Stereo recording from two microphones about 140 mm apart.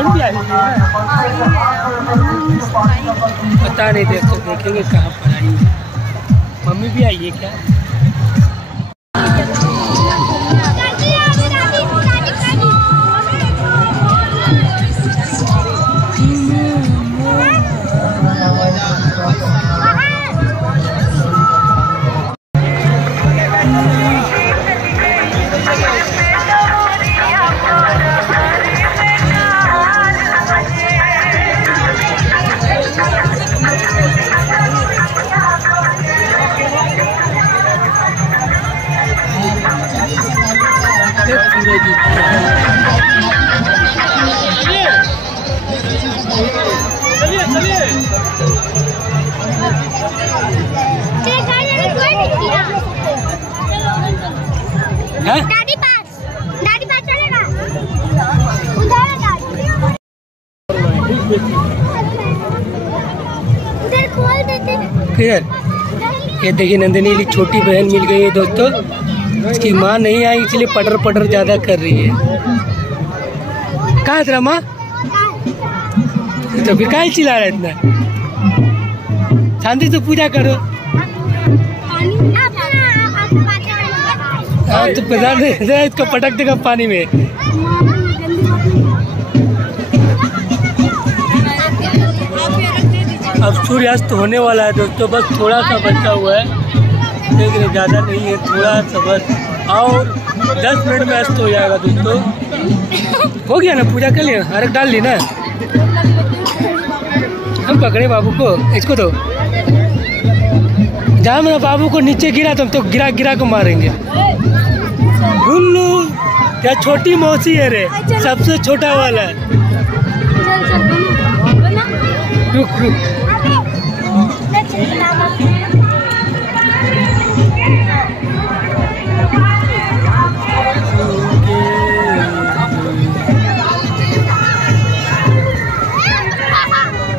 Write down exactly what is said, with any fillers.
पता नहीं, देख तो देखेंगे कहाँ पर आई है। मम्मी भी आई है क्या? चलिए चलिए दादी पास दादी पास चलेगा उधर उधर खोल देते किधर। ये देखिए नंदिनी की छोटी बहन मिल गई है दोस्तों। इसकी माँ नहीं आई इसलिए पटर पटर ज्यादा कर रही है। कहाँ है तेरा माँ? तो फिर काहे चिल्ला रहा है इतना? शांति से पूजा करो। हाँ तो पता नहीं इसको पटक देगा पानी में। अब सूर्यास्त होने वाला है दोस्तों, बस थोड़ा सा बचा हुआ है, लेकिन ज़्यादा नहीं है, थोड़ा सा बस, और दस मिनट में अस्त हो जाएगा दोस्तों। हो गया ना, पूजा कर लिया, अर्घ डाल ली ना। हम पकड़े बाबू को, इसको तो जहाँ मेरा बाबू को नीचे गिरा तो हम तो गिरा गिरा को मारेंगे। गुल्लू क्या छोटी मौसी है रे, सबसे छोटा वाला है। रुक रुक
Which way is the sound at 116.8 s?
5° left (ahead or behind).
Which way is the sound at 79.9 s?
10° left (ahead or behind).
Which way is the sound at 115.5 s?
10° right (ahead or behind).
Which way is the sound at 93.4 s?
5° right (ahead or behind).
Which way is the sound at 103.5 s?
5° right (ahead or behind).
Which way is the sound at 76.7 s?
10° left (ahead or behind).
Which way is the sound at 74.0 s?
25° left (ahead or behind).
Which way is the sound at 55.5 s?
90° left.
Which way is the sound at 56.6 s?
90° left.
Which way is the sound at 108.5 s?
15° left (ahead or behind).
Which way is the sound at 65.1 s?
15° left (ahead or behind).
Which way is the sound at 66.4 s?
5° left (ahead or behind).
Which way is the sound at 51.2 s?
35° left (ahead or behind).